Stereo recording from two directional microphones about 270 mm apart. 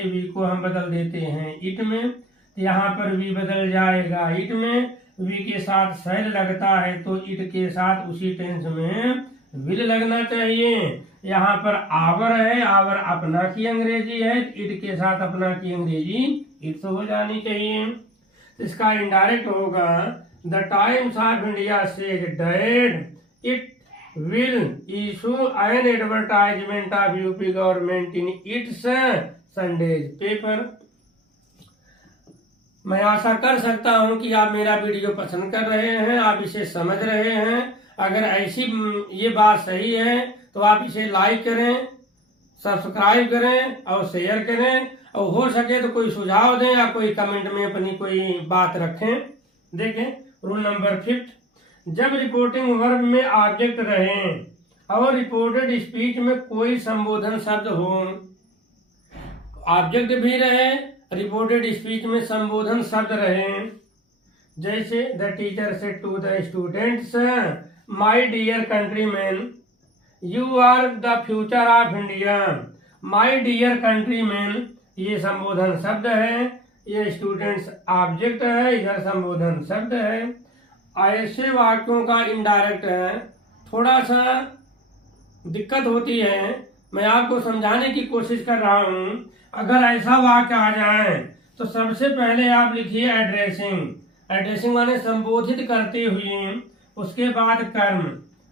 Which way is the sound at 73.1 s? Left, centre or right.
Centre.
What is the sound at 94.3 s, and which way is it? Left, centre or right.
A man's voice, left.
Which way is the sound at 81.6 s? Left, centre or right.
Centre.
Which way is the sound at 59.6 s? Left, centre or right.
Centre.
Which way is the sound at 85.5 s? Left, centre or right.
Centre.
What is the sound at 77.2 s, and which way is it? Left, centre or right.
A man's voice, centre.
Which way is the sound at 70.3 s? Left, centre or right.
Centre.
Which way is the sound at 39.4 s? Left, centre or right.
Centre.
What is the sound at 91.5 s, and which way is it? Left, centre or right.
Speech, centre.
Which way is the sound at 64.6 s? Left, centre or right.
Centre.